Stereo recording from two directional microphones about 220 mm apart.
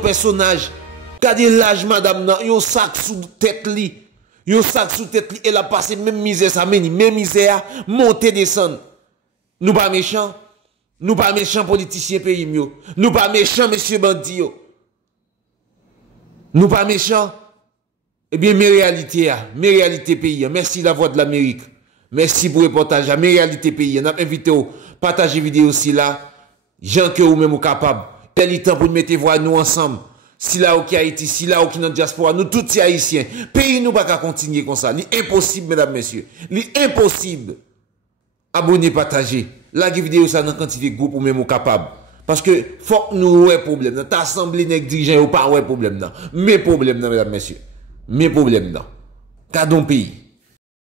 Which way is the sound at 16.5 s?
35° right (ahead or behind).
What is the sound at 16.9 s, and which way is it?
A man's voice, 40° right (ahead or behind).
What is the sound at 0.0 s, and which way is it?
Speech, 35° right (ahead or behind).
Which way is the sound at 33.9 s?
40° right (ahead or behind).